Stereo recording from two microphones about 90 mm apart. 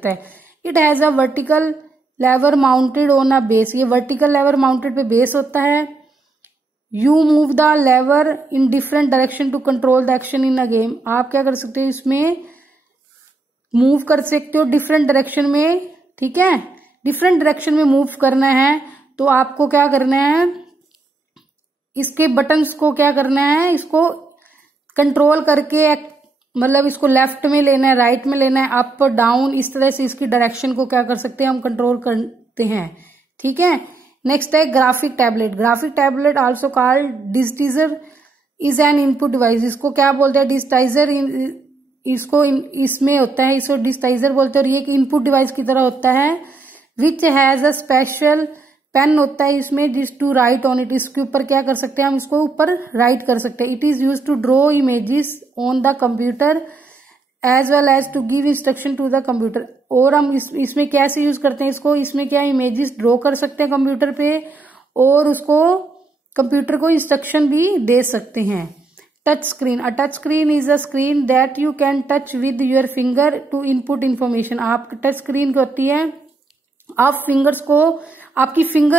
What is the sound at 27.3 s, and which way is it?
A woman's voice, 20° right (ahead or behind).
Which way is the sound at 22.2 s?
20° right (ahead or behind).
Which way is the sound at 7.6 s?
25° right (ahead or behind).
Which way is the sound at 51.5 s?
30° right (ahead or behind).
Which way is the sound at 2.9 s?
20° right (ahead or behind).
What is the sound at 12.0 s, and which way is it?
A woman's voice, 25° right (ahead or behind).